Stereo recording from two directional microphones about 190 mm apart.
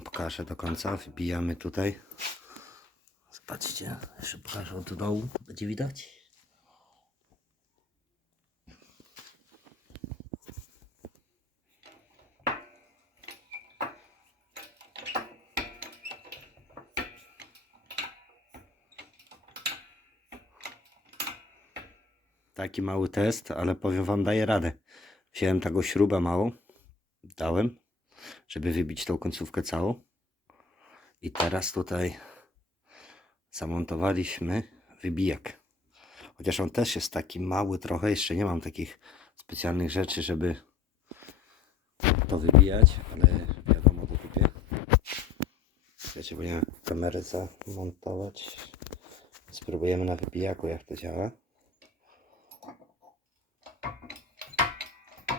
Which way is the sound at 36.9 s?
Centre (ahead or behind).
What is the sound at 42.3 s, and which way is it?
Speech, 25° right (ahead or behind).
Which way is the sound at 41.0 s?
10° right (ahead or behind).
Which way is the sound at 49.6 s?
30° right (ahead or behind).